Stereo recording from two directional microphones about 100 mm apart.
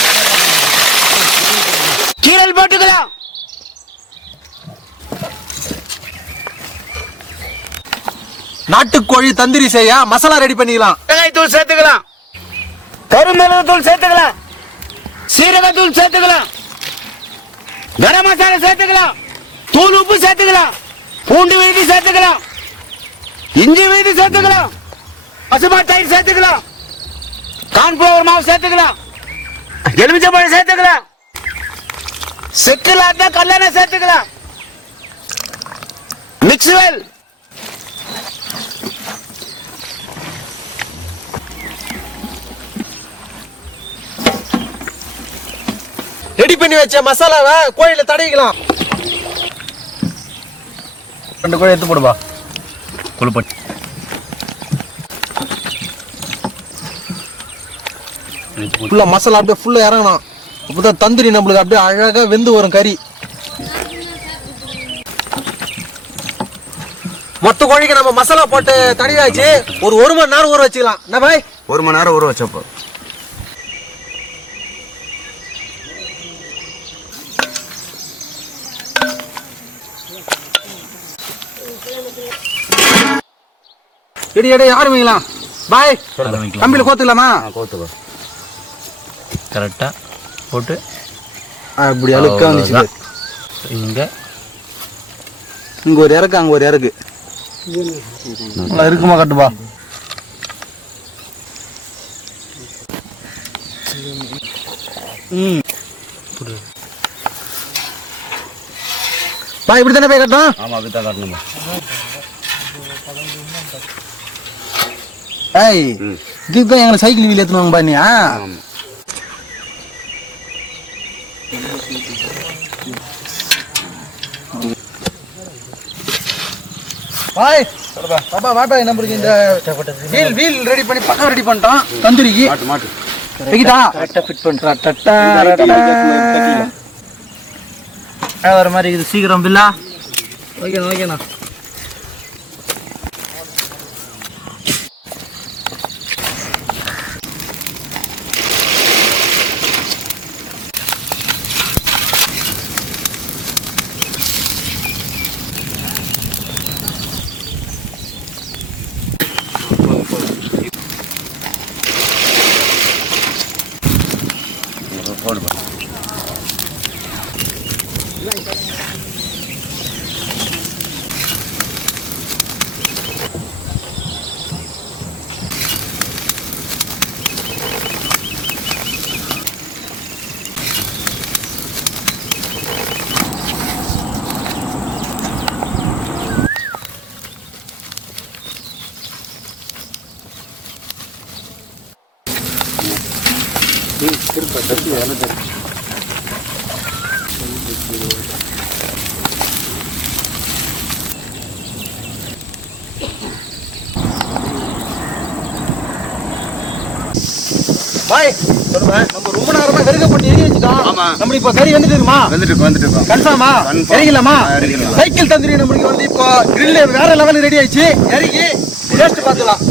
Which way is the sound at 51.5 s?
25° left (ahead or behind).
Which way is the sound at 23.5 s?
50° left (ahead or behind).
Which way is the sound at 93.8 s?
15° left (ahead or behind).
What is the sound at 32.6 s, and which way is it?
A man's voice, 35° left (ahead or behind).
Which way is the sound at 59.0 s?
55° right (ahead or behind).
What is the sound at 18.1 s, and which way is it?
A man's voice, 70° left (ahead or behind).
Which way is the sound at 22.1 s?
50° left (ahead or behind).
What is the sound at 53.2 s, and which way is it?
Wild animals, 5° left (ahead or behind).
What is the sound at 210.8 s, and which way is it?
Speech, 10° right (ahead or behind).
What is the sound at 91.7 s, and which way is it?
Speech, 40° left (ahead or behind).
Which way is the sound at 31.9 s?
Centre (ahead or behind).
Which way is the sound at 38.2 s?
Centre (ahead or behind).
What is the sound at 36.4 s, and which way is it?
Speech, 40° left (ahead or behind).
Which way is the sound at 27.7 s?
55° left (ahead or behind).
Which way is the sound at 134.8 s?
25° right (ahead or behind).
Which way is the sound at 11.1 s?
10° right (ahead or behind).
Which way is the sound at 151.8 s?
5° right (ahead or behind).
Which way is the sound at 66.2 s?
Centre (ahead or behind).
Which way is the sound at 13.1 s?
25° left (ahead or behind).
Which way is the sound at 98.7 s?
35° right (ahead or behind).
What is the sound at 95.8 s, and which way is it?
Speech, 40° left (ahead or behind).